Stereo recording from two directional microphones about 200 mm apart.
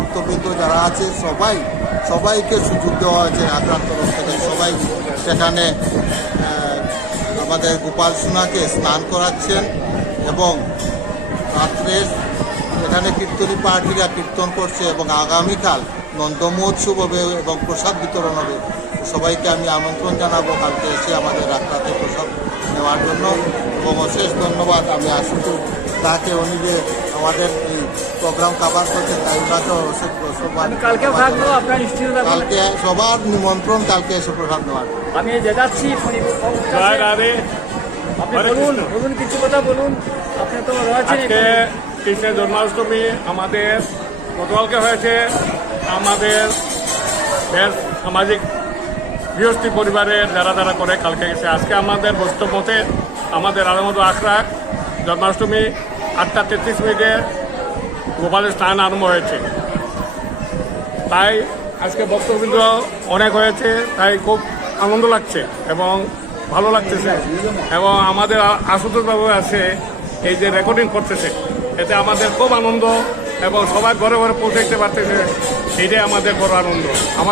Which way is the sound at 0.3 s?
15° left (ahead or behind).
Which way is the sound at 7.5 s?
20° left (ahead or behind).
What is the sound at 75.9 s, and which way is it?
Speech, 15° left (ahead or behind).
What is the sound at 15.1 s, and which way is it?
A man's voice, 15° left (ahead or behind).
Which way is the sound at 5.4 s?
5° left (ahead or behind).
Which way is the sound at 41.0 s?
5° left (ahead or behind).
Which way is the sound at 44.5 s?
5° right (ahead or behind).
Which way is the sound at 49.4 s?
Centre (ahead or behind).